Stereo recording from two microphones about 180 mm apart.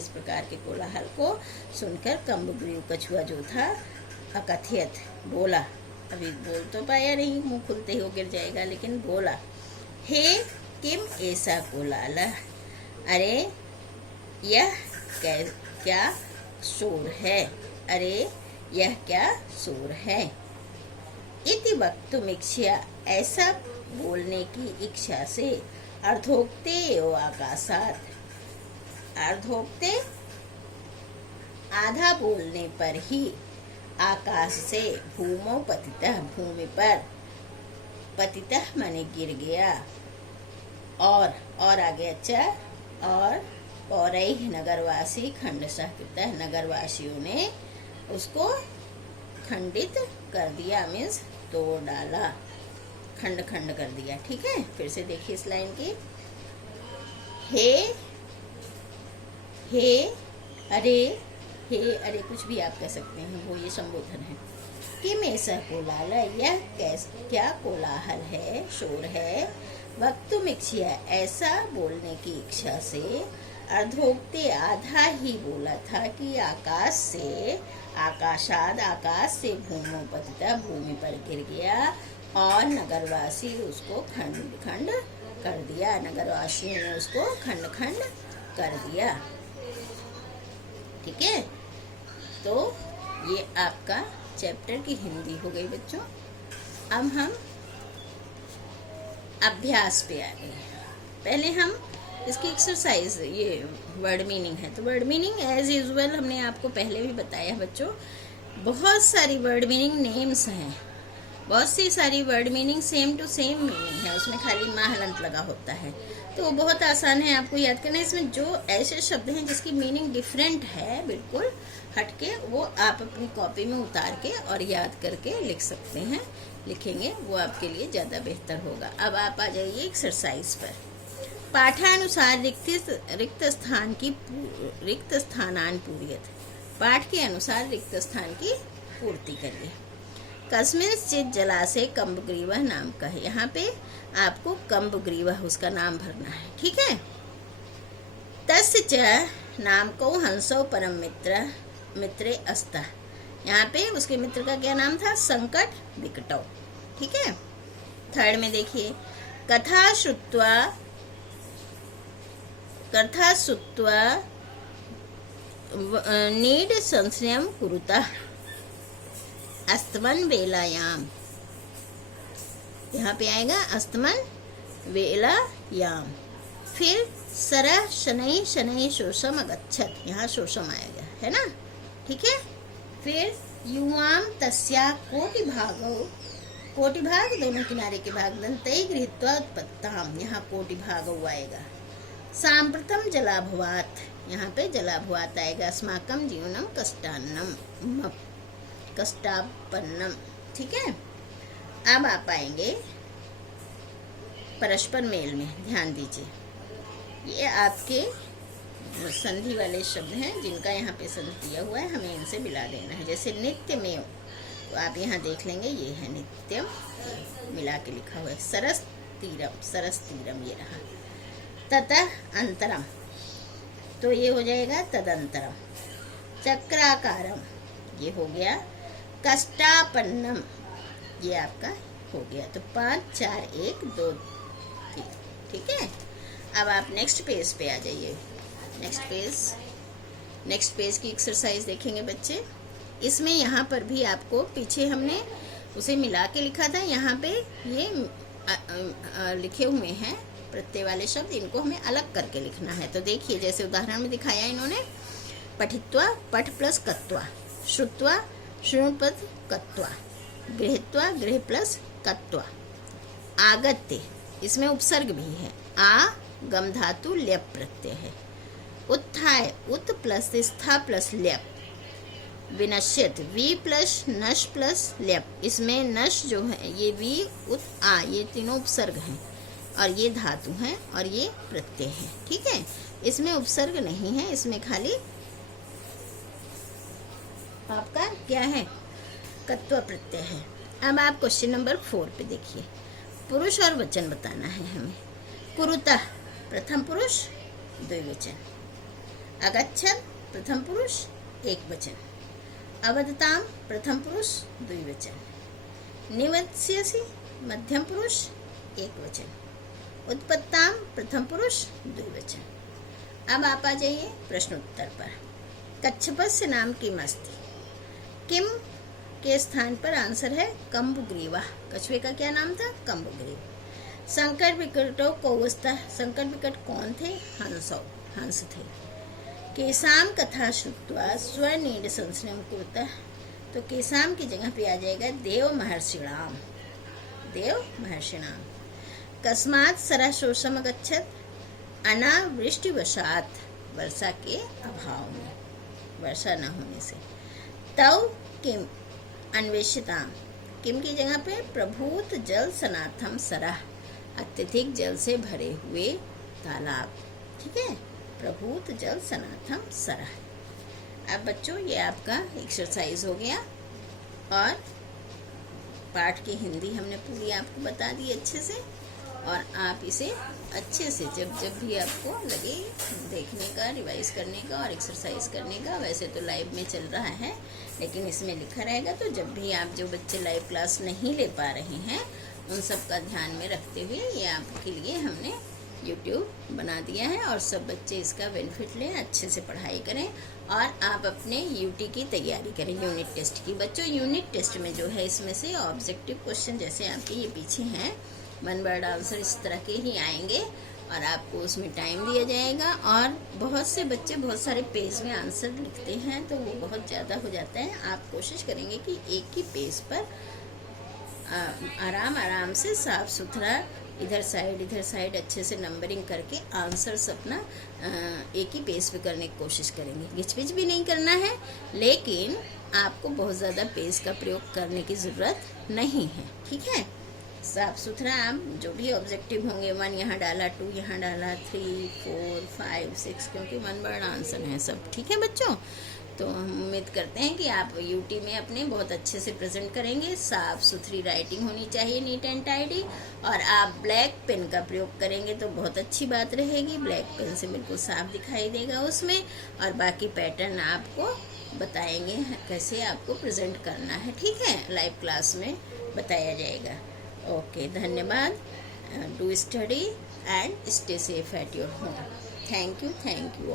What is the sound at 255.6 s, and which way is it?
A woman's voice, 65° left (ahead or behind).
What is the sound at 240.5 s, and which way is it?
A woman's voice, 60° left (ahead or behind).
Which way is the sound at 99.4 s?
60° left (ahead or behind).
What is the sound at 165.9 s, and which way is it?
Speech, 65° left (ahead or behind).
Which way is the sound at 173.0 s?
70° left (ahead or behind).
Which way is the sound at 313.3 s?
60° left (ahead or behind).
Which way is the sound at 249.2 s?
65° left (ahead or behind).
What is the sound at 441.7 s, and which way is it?
A woman's voice, 65° left (ahead or behind).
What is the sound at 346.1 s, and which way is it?
Speech, 65° left (ahead or behind).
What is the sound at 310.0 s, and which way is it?
A woman's voice, 65° left (ahead or behind).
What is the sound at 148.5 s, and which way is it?
A woman's voice, 65° left (ahead or behind).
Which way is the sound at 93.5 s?
60° left (ahead or behind).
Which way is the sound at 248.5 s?
65° left (ahead or behind).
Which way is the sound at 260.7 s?
65° left (ahead or behind).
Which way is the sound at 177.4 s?
70° left (ahead or behind).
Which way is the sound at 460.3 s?
60° left (ahead or behind).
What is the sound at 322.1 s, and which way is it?
A woman's voice, 65° left (ahead or behind).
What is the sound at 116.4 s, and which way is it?
A woman's voice, 65° left (ahead or behind).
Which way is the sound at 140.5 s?
65° left (ahead or behind).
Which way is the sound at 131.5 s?
65° left (ahead or behind).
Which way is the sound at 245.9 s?
60° left (ahead or behind).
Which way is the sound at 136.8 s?
65° left (ahead or behind).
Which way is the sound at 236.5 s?
65° left (ahead or behind).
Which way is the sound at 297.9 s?
65° left (ahead or behind).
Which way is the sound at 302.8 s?
65° left (ahead or behind).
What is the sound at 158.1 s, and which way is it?
A woman's voice, 65° left (ahead or behind).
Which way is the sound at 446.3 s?
65° left (ahead or behind).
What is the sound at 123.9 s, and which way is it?
A woman's voice, 60° left (ahead or behind).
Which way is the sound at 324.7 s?
70° left (ahead or behind).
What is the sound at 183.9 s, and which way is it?
Speech, 65° left (ahead or behind).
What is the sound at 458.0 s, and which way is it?
A woman's voice, 65° left (ahead or behind).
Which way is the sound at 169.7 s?
65° left (ahead or behind).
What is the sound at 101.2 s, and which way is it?
A woman's voice, 65° left (ahead or behind).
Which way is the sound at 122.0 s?
60° left (ahead or behind).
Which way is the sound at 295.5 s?
65° left (ahead or behind).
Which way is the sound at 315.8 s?
65° left (ahead or behind).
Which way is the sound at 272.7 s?
65° left (ahead or behind).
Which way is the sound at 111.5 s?
60° left (ahead or behind).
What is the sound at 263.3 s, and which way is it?
A woman's voice, 65° left (ahead or behind).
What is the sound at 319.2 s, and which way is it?
A woman's voice, 65° left (ahead or behind).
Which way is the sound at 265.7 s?
65° left (ahead or behind).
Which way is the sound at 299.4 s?
65° left (ahead or behind).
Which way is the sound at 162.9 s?
65° left (ahead or behind).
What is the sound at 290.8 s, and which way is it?
A woman's voice, 65° left (ahead or behind).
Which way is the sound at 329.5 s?
70° left (ahead or behind).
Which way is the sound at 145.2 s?
65° left (ahead or behind).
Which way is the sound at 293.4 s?
65° left (ahead or behind).